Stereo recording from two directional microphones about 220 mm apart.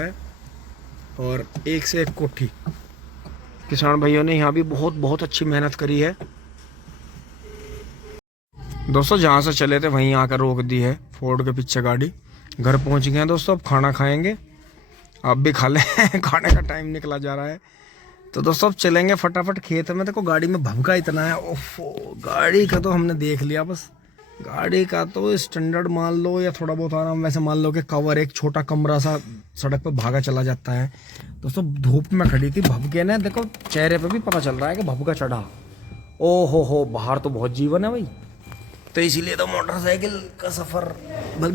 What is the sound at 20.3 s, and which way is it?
Speech, centre (ahead or behind).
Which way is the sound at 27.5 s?
Centre (ahead or behind).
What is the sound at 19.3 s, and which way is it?
Speech, 15° right (ahead or behind).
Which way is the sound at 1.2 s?
40° right (ahead or behind).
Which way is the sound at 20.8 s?
Centre (ahead or behind).